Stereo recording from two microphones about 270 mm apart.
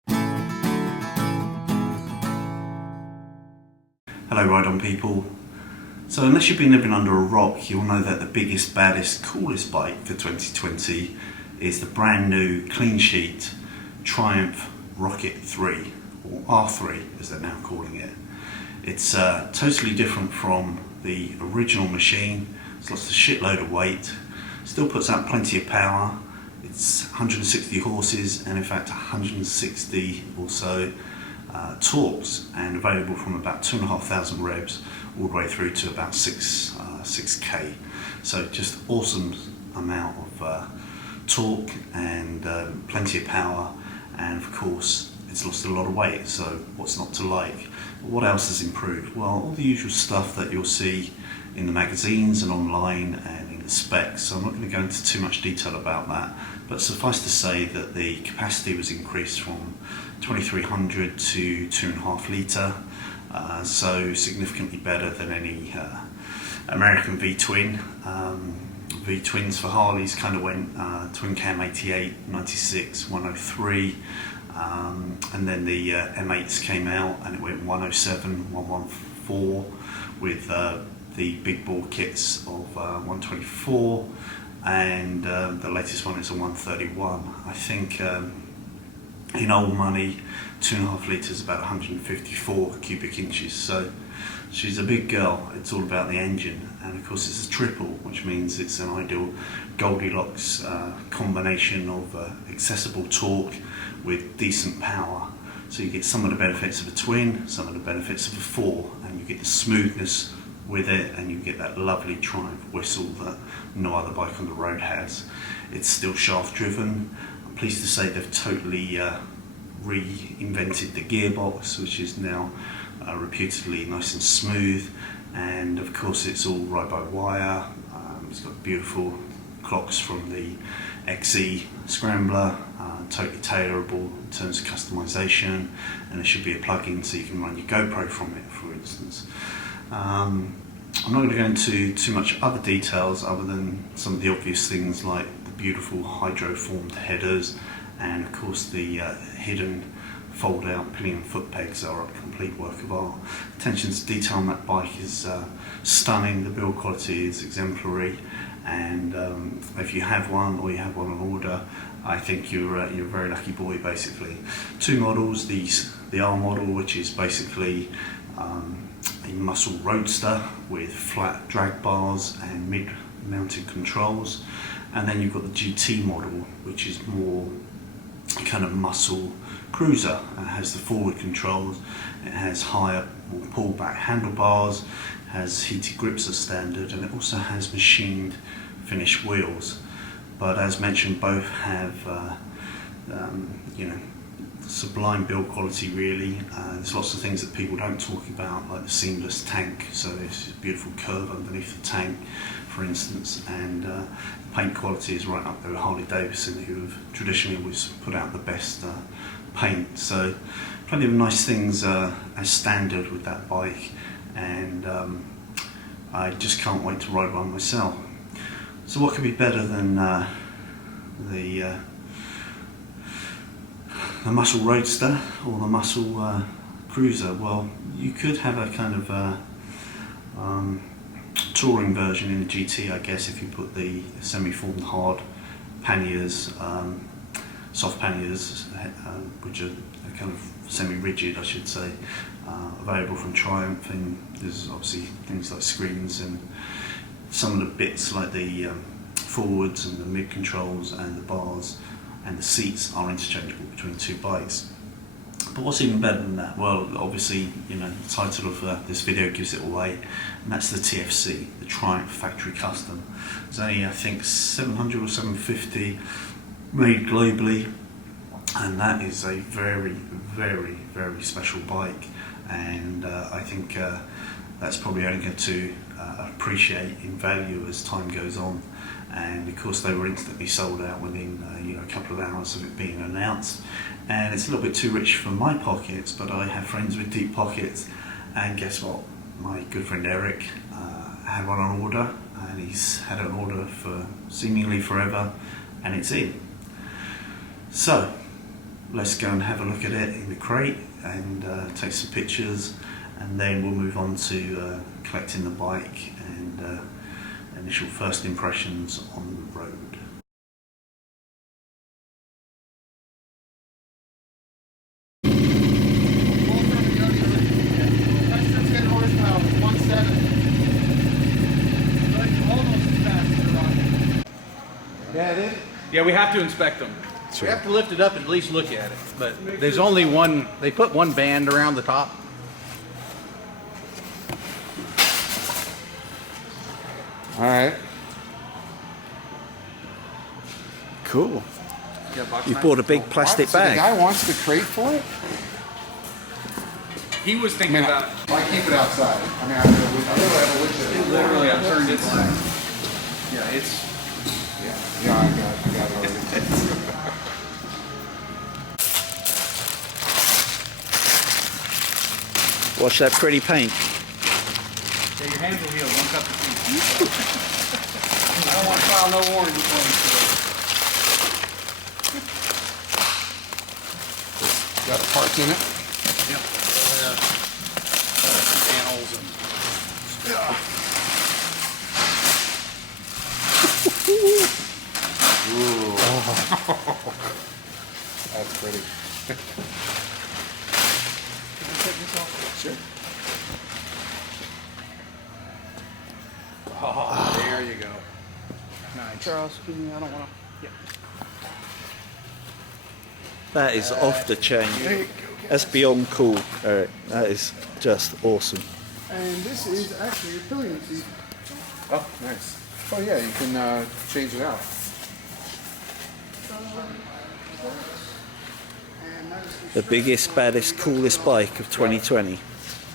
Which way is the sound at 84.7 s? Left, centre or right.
Centre.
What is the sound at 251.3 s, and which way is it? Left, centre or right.
Speech, right.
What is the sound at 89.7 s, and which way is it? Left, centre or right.
Speech, centre.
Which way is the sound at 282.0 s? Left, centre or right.
Centre.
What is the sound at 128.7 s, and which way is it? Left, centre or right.
Speech, centre.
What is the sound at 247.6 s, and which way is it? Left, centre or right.
Speech, centre.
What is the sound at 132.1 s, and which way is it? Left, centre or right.
Speech, centre.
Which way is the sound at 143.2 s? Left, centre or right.
Right.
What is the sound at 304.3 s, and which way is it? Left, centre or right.
Speech, centre.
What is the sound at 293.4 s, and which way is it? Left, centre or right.
Speech, centre.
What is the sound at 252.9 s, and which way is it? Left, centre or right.
Speech, centre.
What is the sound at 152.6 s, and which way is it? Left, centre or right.
Speech, right.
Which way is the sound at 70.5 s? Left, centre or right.
Centre.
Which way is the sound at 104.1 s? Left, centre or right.
Centre.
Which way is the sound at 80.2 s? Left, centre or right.
Centre.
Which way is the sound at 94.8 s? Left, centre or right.
Centre.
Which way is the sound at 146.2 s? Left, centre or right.
Centre.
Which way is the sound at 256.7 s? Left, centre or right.
Right.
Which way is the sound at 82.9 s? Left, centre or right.
Right.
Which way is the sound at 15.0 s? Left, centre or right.
Centre.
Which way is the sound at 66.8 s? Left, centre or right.
Centre.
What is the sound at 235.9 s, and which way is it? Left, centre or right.
Speech, centre.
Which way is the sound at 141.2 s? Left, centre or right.
Centre.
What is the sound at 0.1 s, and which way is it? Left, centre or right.
Music, centre.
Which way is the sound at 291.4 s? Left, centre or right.
Centre.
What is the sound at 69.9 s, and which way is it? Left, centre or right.
Speech, centre.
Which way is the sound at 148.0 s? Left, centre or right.
Centre.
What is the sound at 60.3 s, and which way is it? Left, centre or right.
Speech, centre.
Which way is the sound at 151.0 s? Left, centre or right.
Centre.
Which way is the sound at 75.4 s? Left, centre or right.
Centre.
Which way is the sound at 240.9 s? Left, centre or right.
Centre.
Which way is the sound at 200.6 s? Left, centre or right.
Centre.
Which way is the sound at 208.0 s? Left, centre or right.
Centre.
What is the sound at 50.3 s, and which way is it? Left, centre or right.
Speech, centre.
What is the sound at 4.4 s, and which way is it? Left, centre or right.
Speech, centre.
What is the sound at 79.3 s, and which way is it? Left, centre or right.
Speech, right.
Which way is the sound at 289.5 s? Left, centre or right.
Centre.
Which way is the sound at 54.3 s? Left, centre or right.
Centre.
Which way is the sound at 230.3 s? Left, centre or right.
Right.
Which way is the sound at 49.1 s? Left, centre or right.
Right.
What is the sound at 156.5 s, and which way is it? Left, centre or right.
Speech, centre.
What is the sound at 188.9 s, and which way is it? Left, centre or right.
Speech, centre.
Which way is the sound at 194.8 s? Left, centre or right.
Centre.